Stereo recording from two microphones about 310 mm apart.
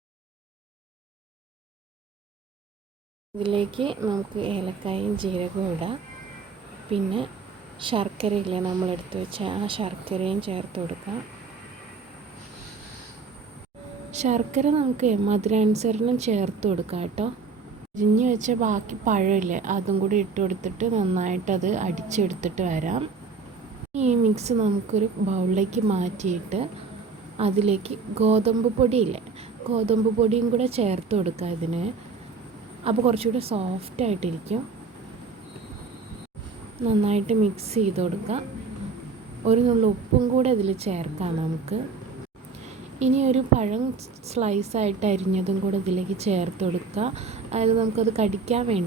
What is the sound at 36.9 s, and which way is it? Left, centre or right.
A woman's voice, centre.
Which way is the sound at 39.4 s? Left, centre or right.
Right.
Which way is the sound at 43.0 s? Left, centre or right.
Right.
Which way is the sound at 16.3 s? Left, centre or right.
Right.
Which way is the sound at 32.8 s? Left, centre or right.
Centre.